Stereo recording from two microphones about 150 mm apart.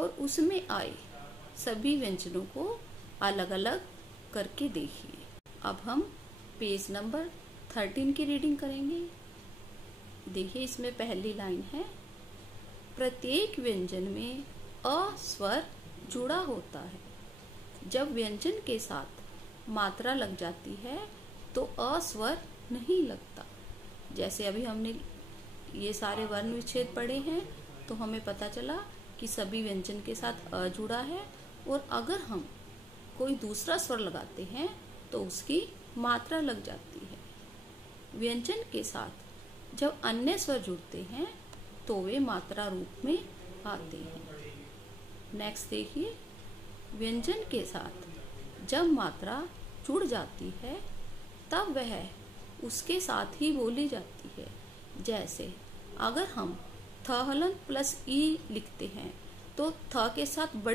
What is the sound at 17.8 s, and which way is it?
A woman's voice, 15° left (ahead or behind).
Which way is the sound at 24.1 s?
15° left (ahead or behind).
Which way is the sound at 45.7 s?
15° left (ahead or behind).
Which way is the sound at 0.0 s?
15° left (ahead or behind).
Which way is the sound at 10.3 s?
15° left (ahead or behind).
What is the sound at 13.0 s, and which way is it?
A woman's voice, 15° left (ahead or behind).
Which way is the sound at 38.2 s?
15° left (ahead or behind).